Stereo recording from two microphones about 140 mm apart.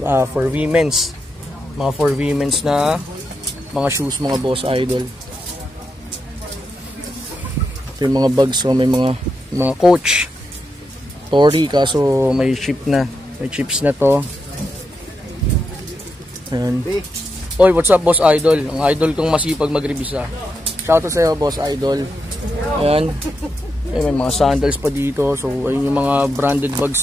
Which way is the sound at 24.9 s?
15° right (ahead or behind).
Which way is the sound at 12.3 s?
5° right (ahead or behind).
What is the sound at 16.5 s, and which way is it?
Speech, 30° right (ahead or behind).